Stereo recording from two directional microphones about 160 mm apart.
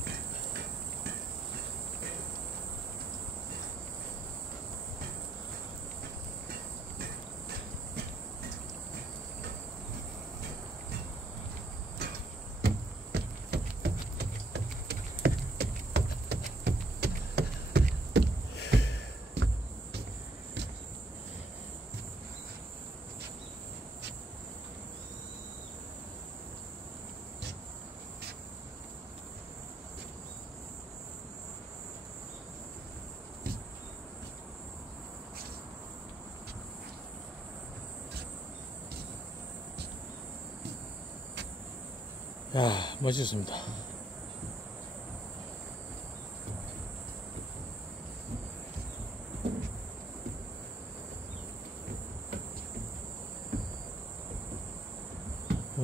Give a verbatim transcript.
야, 멋있습니다.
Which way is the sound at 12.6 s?
90° right.